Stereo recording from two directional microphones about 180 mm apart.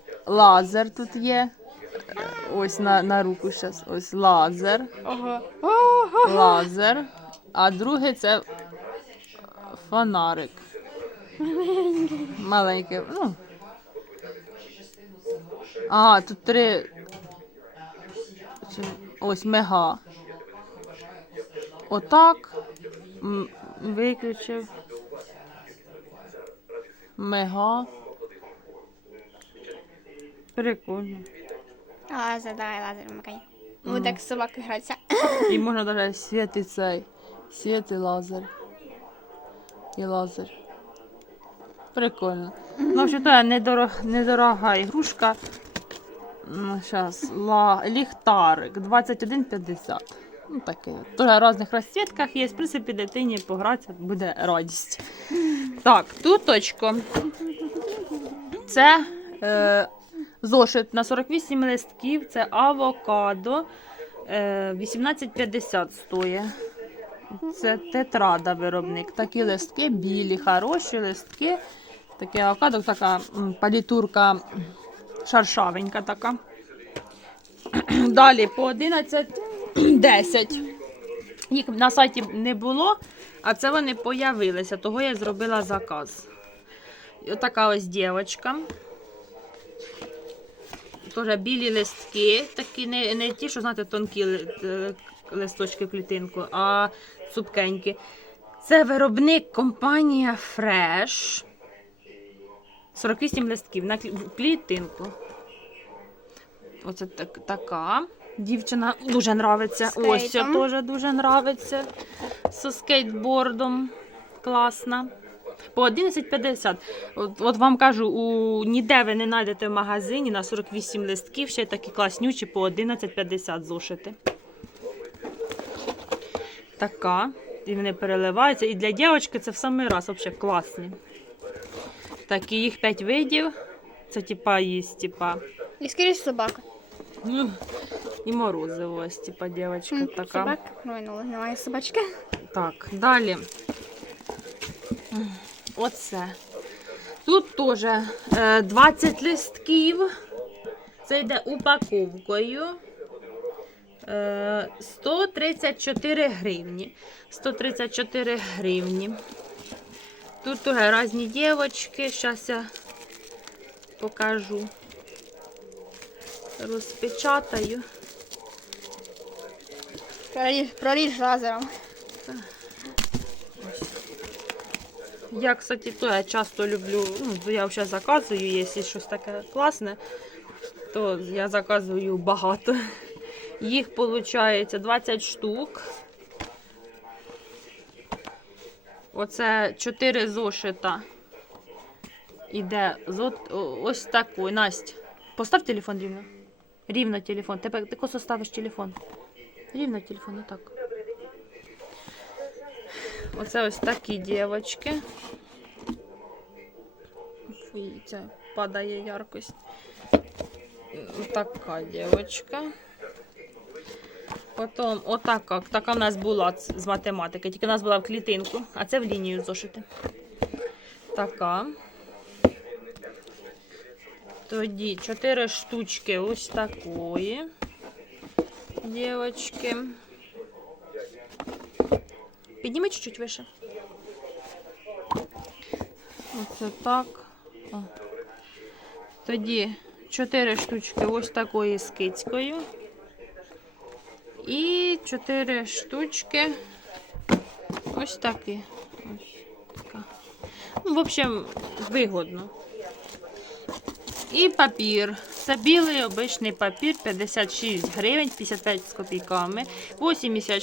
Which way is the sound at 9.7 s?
25° left (ahead or behind).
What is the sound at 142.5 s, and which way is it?
Speech, 15° right (ahead or behind).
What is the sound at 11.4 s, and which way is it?
Speech, centre (ahead or behind).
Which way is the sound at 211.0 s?
5° left (ahead or behind).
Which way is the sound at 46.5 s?
10° left (ahead or behind).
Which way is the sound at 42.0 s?
25° left (ahead or behind).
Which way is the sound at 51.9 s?
Centre (ahead or behind).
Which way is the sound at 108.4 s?
15° right (ahead or behind).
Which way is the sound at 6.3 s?
20° left (ahead or behind).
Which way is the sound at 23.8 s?
15° left (ahead or behind).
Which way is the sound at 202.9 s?
5° left (ahead or behind).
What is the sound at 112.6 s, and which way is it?
Speech, centre (ahead or behind).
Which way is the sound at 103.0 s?
5° left (ahead or behind).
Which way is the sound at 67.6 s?
20° left (ahead or behind).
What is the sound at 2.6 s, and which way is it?
Speech, 15° left (ahead or behind).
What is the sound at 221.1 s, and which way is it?
Speech, 10° left (ahead or behind).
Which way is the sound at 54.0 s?
20° left (ahead or behind).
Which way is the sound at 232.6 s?
5° left (ahead or behind).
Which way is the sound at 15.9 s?
20° left (ahead or behind).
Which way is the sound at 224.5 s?
5° right (ahead or behind).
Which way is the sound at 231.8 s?
35° right (ahead or behind).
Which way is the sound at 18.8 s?
20° left (ahead or behind).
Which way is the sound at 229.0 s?
5° left (ahead or behind).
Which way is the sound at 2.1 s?
Centre (ahead or behind).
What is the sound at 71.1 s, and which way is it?
Speech, 25° left (ahead or behind).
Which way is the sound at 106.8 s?
5° left (ahead or behind).